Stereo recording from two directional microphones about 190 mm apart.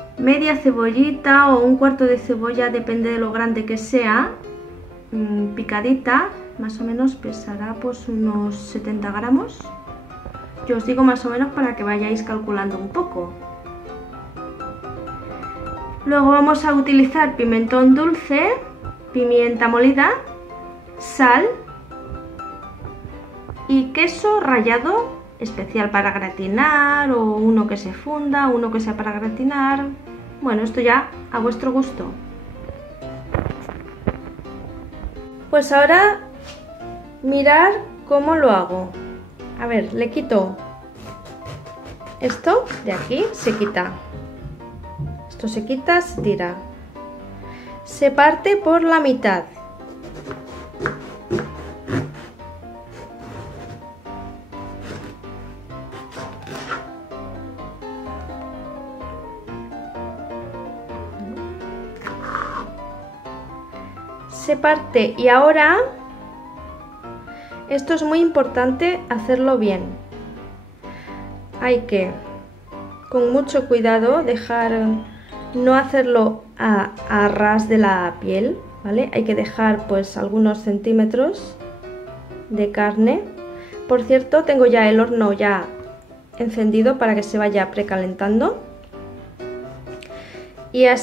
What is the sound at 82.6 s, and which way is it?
Speech, 5° right (ahead or behind).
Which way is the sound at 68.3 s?
5° right (ahead or behind).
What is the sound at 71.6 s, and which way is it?
Speech, 5° right (ahead or behind).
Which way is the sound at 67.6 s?
Centre (ahead or behind).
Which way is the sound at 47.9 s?
Centre (ahead or behind).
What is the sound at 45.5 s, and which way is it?
A woman's voice, 10° right (ahead or behind).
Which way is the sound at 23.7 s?
5° left (ahead or behind).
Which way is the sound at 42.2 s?
5° right (ahead or behind).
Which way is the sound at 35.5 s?
10° right (ahead or behind).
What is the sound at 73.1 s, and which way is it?
Speech, centre (ahead or behind).